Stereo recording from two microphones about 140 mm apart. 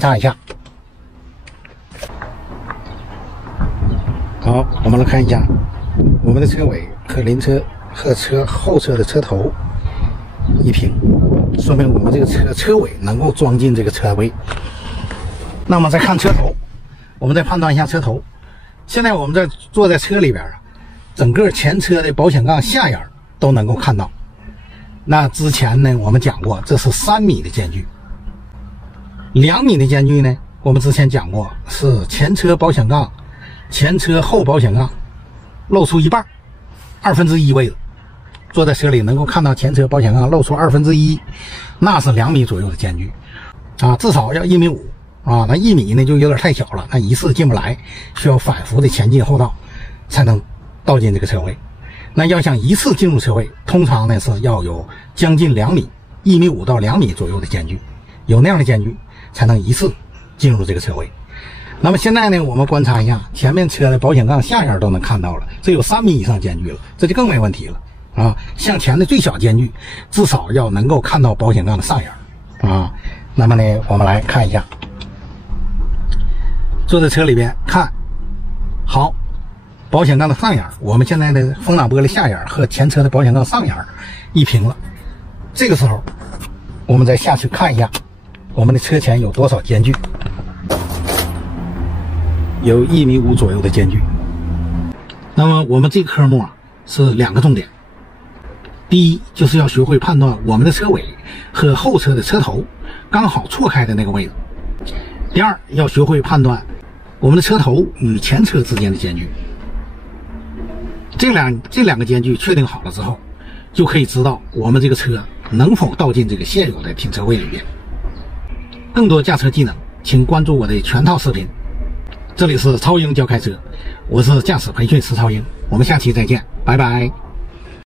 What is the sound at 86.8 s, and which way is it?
Speech, 5° right (ahead or behind).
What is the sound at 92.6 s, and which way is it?
A man's voice, centre (ahead or behind).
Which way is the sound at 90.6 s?
25° right (ahead or behind).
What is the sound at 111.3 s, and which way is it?
A man's voice, centre (ahead or behind).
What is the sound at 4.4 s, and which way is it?
A man's voice, centre (ahead or behind).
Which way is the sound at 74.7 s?
Centre (ahead or behind).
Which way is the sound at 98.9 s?
Centre (ahead or behind).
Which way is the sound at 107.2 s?
Centre (ahead or behind).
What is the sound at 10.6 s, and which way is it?
Speech, centre (ahead or behind).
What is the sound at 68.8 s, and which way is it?
Speech, 5° right (ahead or behind).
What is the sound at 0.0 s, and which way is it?
Speech, 5° right (ahead or behind).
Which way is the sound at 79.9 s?
Centre (ahead or behind).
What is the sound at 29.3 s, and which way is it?
Speech, centre (ahead or behind).